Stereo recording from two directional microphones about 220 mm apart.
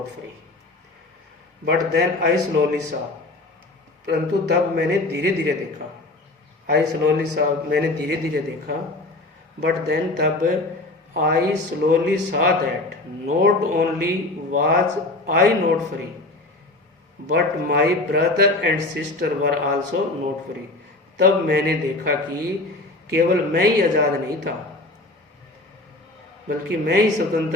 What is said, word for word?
free. But then I slowly saw. परंतु तब मैंने धीरे धीरे देखा. I slowly saw, मैंने धीरे धीरे देखा. But then तब I slowly saw that not only was I not free, but my brother and sister were also not free. तब मैंने देखा कि केवल मैं ही आज़ाद नहीं था, बल्कि मैं ही स्वतंत्र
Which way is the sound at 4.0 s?
50° right (ahead or behind).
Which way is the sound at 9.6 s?
45° right (ahead or behind).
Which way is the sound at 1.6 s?
50° right (ahead or behind).